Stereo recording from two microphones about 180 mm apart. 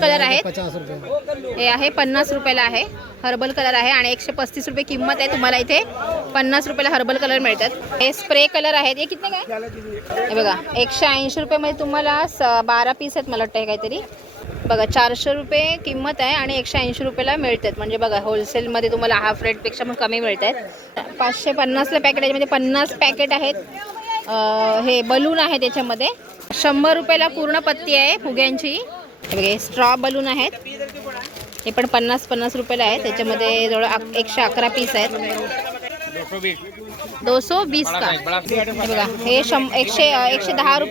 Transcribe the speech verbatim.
Colour आहे पचास रुपये, हे आहे पन्नास रुपयाला आहे. हर्बल कलर आहे आणि एकशे पस्तीस रुपये किंमत आहे. तुम्हाला इथे पन्नास रुपयाला हर्बल कलर मिळतात. हे स्प्रे कलर आहेत. हे किती काय हे बघा एकशे ऐंशी रुपयामध्ये तुम्हाला बारा पीस आहेत मला वाटतं काहीतरी. बघा चारशे रुपये किंमत आहे आणि एकशे ऐंशी रुपयाला मिळतात. म्हणजे बघा होलसेलमध्ये तुम्हाला हाफ रेटपेक्षा पण कमी मिळतात. पाचशे पन्नासला पॅकेट याच्यामध्ये पन्नास पॅकेट आहेत. हे बलून आहे त्याच्यामध्ये. शंभर रुपयाला पूर्ण पत्ती आहे फुग्यांची. बघा स्ट्रॉ बलून आहेत. हे पण पन्नास पन्नास रुपयाला आहे. त्याच्यामध्ये जवळ एकशे अकरा पीस आहेत. दो सौ बीस का बघा हे शं एकशे एकशे दहा रुपये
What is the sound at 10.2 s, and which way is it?
Speech, 5° right (ahead or behind).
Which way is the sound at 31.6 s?
5° right (ahead or behind).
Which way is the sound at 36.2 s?
50° left (ahead or behind).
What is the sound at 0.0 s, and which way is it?
A woman's voice, 5° right (ahead or behind).